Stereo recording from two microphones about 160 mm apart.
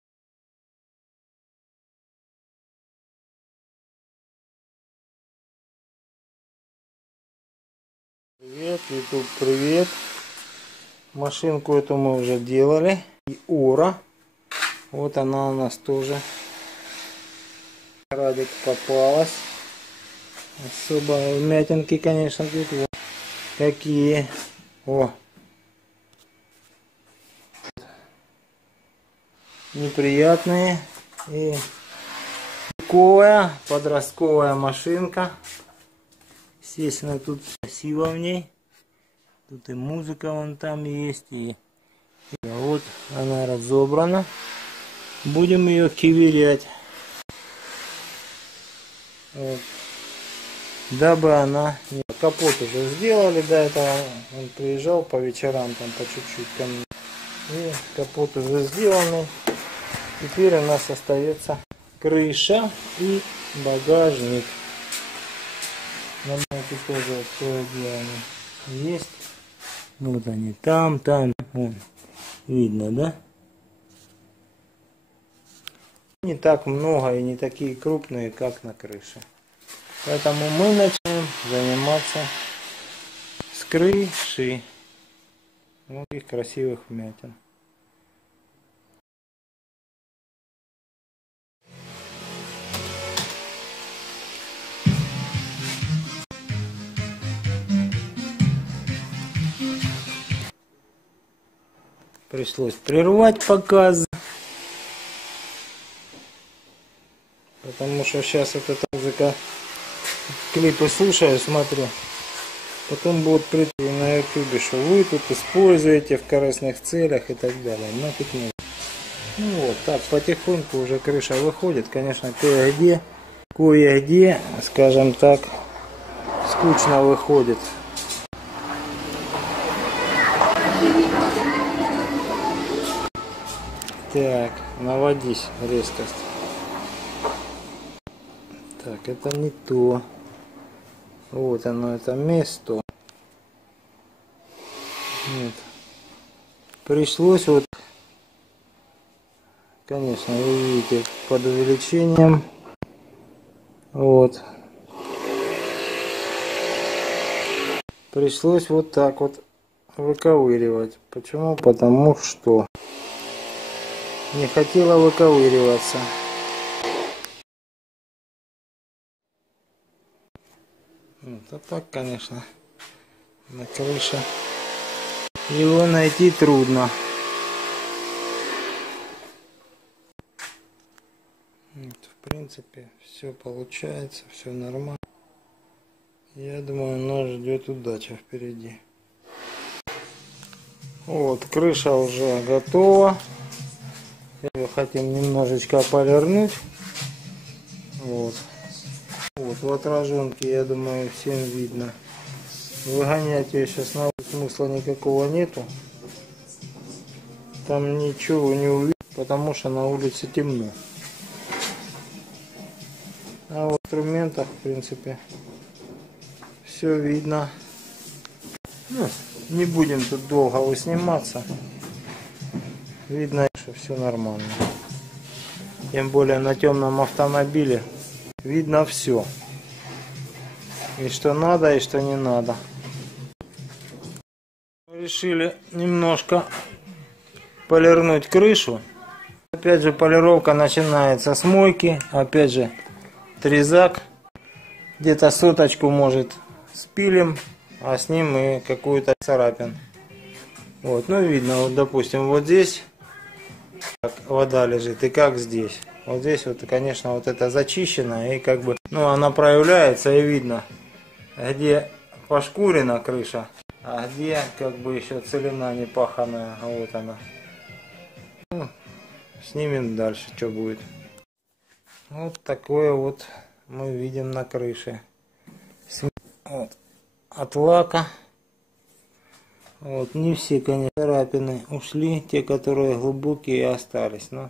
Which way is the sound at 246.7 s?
15° right (ahead or behind).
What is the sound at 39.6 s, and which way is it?
Speech, 5° left (ahead or behind).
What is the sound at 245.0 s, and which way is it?
Speech, 20° right (ahead or behind).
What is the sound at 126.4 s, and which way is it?
Speech, centre (ahead or behind).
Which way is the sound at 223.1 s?
Centre (ahead or behind).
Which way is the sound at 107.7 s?
10° right (ahead or behind).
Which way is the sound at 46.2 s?
30° right (ahead or behind).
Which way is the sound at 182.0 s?
Centre (ahead or behind).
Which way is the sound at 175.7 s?
Centre (ahead or behind).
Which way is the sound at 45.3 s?
50° right (ahead or behind).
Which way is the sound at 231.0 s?
Centre (ahead or behind).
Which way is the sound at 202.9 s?
5° right (ahead or behind).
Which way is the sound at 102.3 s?
5° right (ahead or behind).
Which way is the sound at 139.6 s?
15° right (ahead or behind).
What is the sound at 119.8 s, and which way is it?
Speech, centre (ahead or behind).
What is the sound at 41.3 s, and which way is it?
Speech, 30° right (ahead or behind).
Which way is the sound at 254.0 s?
Centre (ahead or behind).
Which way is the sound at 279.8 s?
Centre (ahead or behind).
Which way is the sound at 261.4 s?
5° left (ahead or behind).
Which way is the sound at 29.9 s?
5° right (ahead or behind).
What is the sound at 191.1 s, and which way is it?
Speech, centre (ahead or behind).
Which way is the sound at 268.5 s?
Centre (ahead or behind).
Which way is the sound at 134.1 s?
Centre (ahead or behind).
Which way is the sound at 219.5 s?
10° right (ahead or behind).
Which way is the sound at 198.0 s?
5° right (ahead or behind).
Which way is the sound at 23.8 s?
Centre (ahead or behind).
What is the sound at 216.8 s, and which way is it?
Speech, 5° right (ahead or behind).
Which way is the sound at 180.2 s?
Centre (ahead or behind).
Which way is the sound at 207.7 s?
10° right (ahead or behind).